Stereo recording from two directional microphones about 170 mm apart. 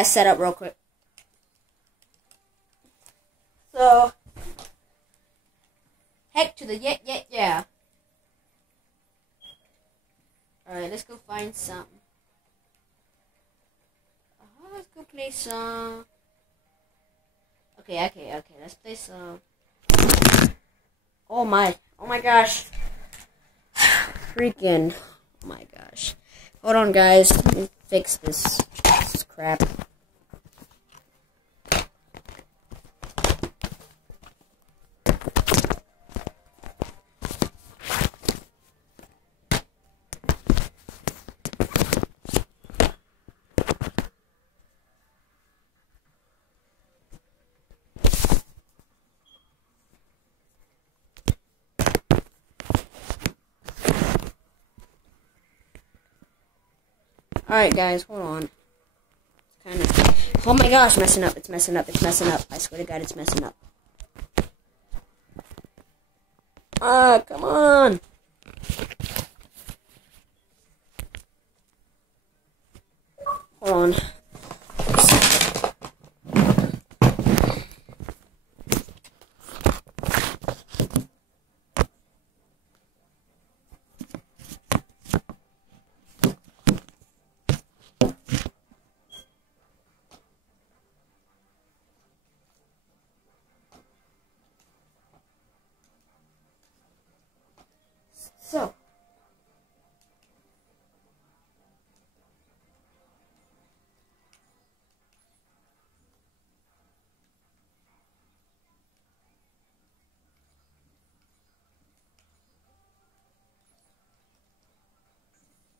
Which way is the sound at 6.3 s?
5° left (ahead or behind).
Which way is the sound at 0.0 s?
15° left (ahead or behind).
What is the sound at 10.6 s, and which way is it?
A woman's voice, centre (ahead or behind).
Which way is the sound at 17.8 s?
Centre (ahead or behind).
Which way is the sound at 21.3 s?
30° right (ahead or behind).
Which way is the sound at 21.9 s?
15° right (ahead or behind).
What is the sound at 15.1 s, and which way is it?
A woman's voice, 5° left (ahead or behind).